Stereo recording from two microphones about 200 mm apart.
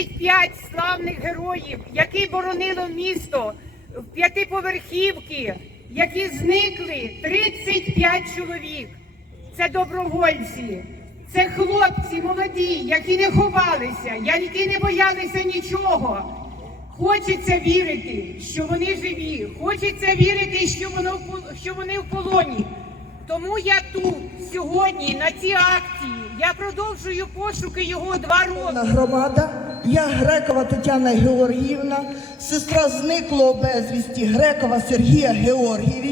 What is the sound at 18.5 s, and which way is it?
A man's voice, 45° right (ahead or behind).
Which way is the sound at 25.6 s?
45° right (ahead or behind).